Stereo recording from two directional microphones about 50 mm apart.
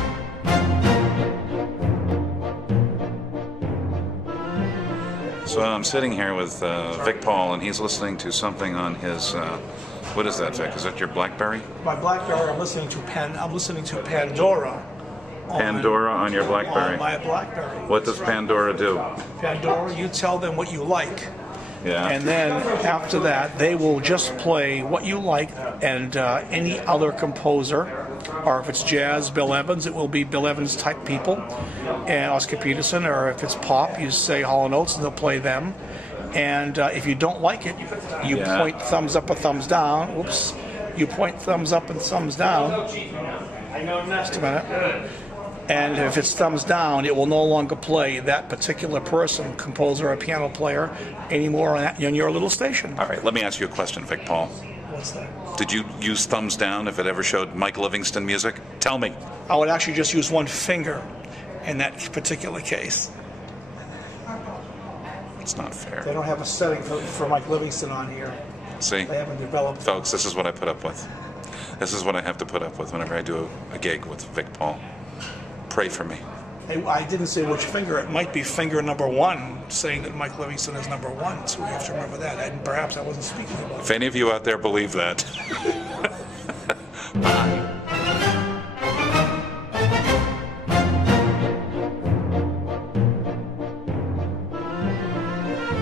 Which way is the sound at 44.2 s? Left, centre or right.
Right.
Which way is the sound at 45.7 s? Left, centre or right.
Right.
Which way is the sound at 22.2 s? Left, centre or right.
Right.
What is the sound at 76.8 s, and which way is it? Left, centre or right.
A man's voice, left.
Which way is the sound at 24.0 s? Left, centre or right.
Right.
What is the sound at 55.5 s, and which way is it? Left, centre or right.
Speech, centre.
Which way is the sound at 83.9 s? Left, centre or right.
Centre.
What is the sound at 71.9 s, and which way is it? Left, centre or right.
A man's voice, centre.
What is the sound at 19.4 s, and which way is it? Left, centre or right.
Speech, centre.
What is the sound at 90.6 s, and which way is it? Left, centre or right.
Music, centre.